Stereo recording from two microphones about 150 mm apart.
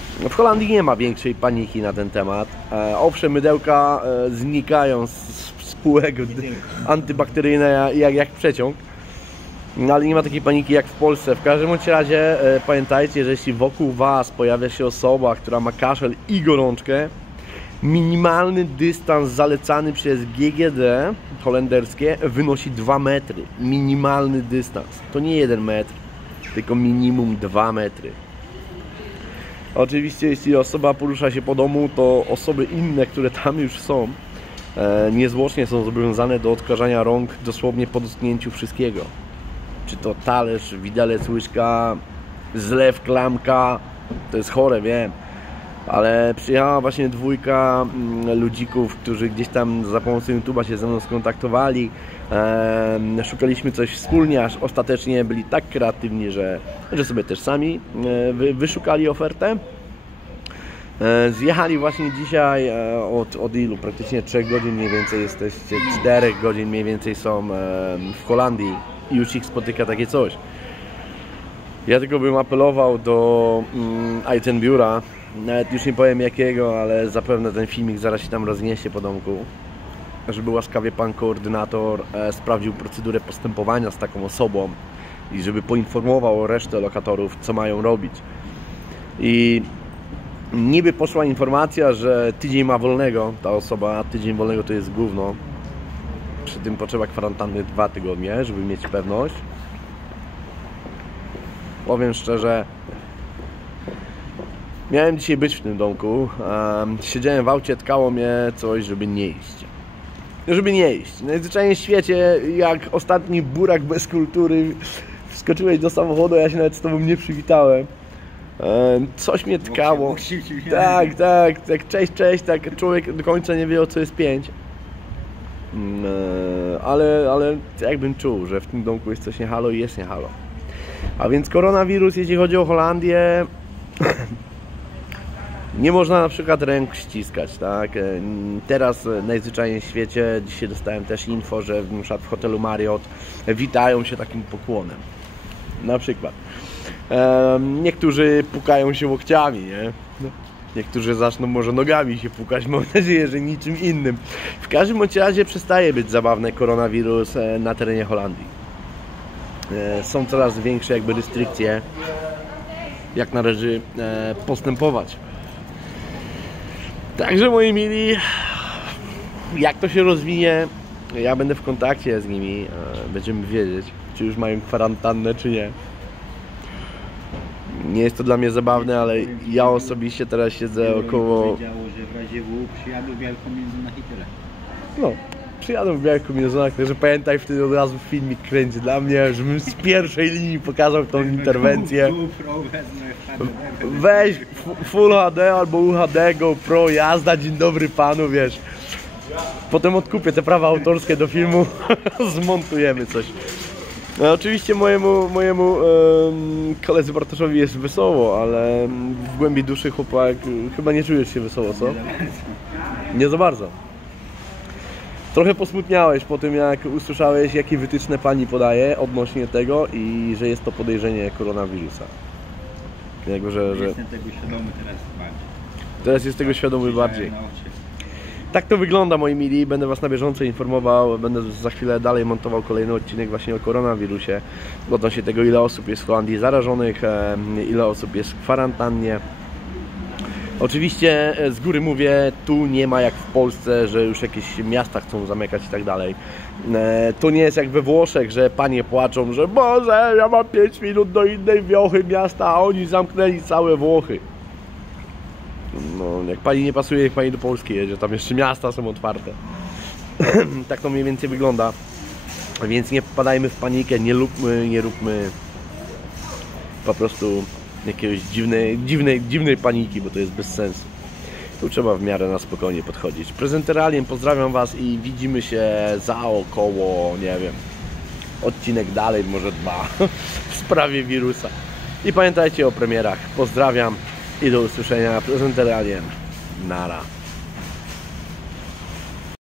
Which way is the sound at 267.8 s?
5° right (ahead or behind).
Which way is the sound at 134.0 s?
15° right (ahead or behind).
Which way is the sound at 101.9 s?
10° right (ahead or behind).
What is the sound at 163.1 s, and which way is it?
Speech, 5° right (ahead or behind).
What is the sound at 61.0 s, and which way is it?
Speech, 10° right (ahead or behind).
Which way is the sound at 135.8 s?
10° right (ahead or behind).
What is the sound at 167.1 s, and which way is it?
Speech, 5° right (ahead or behind).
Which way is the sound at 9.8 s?
10° right (ahead or behind).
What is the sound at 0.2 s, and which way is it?
Speech, 5° right (ahead or behind).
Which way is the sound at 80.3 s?
5° right (ahead or behind).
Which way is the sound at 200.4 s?
10° right (ahead or behind).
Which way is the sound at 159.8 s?
10° right (ahead or behind).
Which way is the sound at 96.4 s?
10° right (ahead or behind).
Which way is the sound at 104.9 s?
5° right (ahead or behind).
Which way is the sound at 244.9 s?
5° right (ahead or behind).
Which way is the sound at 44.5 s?
10° right (ahead or behind).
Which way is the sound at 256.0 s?
Centre (ahead or behind).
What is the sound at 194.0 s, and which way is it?
Speech, 10° right (ahead or behind).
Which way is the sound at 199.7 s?
15° right (ahead or behind).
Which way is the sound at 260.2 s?
15° right (ahead or behind).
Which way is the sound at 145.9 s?
10° right (ahead or behind).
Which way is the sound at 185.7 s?
10° right (ahead or behind).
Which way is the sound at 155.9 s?
5° right (ahead or behind).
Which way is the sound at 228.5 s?
10° right (ahead or behind).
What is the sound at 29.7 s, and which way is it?
Speech, 10° right (ahead or behind).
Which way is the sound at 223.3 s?
5° right (ahead or behind).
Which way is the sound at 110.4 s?
10° right (ahead or behind).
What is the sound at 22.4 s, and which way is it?
Speech, 10° right (ahead or behind).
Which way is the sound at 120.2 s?
90° right.